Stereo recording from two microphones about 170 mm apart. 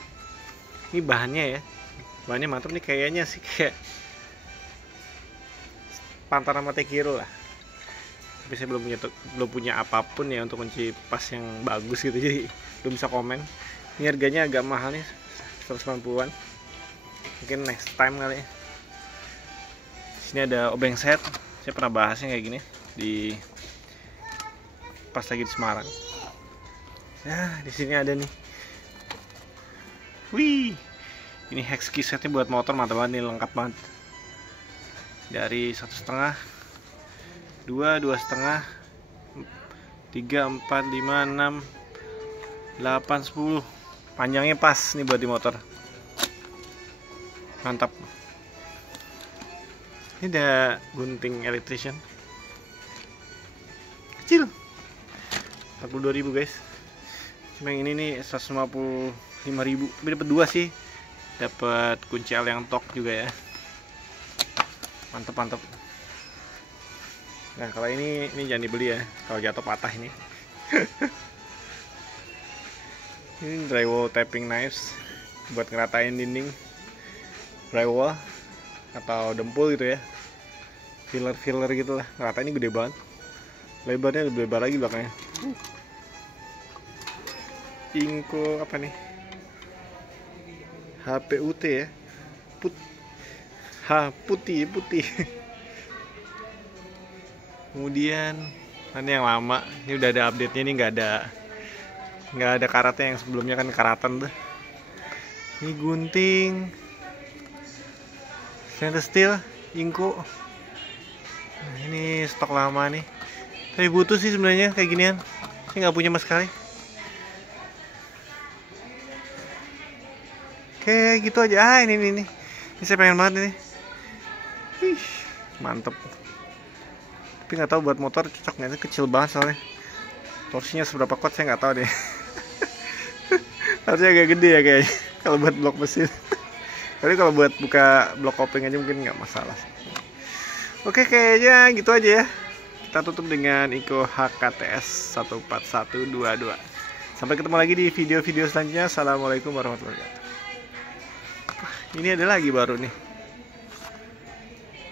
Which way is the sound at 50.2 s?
10° left (ahead or behind).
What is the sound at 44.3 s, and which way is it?
Speech, 15° left (ahead or behind).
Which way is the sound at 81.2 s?
10° left (ahead or behind).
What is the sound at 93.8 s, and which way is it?
Speech, 5° left (ahead or behind).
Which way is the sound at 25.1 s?
5° left (ahead or behind).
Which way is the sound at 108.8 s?
10° left (ahead or behind).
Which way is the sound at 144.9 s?
25° left (ahead or behind).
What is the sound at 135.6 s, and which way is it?
A man's voice, 20° left (ahead or behind).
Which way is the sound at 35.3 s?
5° left (ahead or behind).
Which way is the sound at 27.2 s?
10° left (ahead or behind).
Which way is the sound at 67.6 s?
15° left (ahead or behind).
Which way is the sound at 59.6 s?
10° left (ahead or behind).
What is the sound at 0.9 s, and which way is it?
Speech, 10° left (ahead or behind).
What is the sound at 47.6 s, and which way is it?
Speech, 5° left (ahead or behind).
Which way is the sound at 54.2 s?
10° left (ahead or behind).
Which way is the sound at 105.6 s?
10° left (ahead or behind).